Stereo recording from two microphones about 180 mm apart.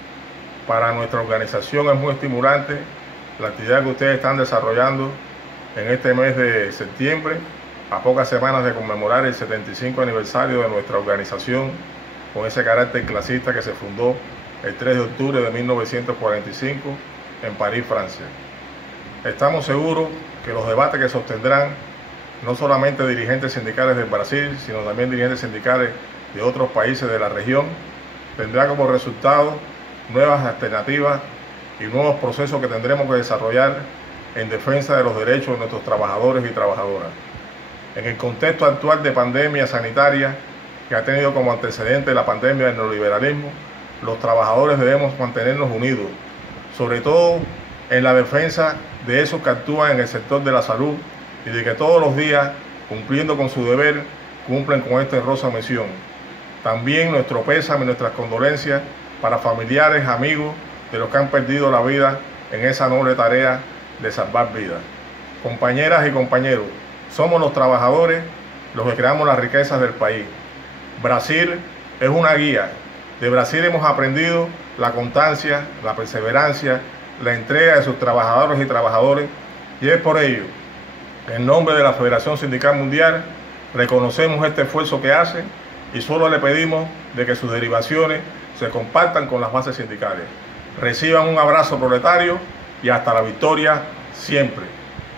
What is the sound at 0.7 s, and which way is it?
Speech, 10° right (ahead or behind).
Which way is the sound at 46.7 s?
15° right (ahead or behind).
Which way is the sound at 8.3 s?
15° right (ahead or behind).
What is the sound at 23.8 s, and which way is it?
Speech, 15° right (ahead or behind).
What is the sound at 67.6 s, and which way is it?
Speech, 15° right (ahead or behind).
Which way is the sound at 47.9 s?
20° right (ahead or behind).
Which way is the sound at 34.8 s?
15° right (ahead or behind).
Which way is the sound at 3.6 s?
10° right (ahead or behind).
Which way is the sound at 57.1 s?
15° right (ahead or behind).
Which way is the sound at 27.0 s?
10° right (ahead or behind).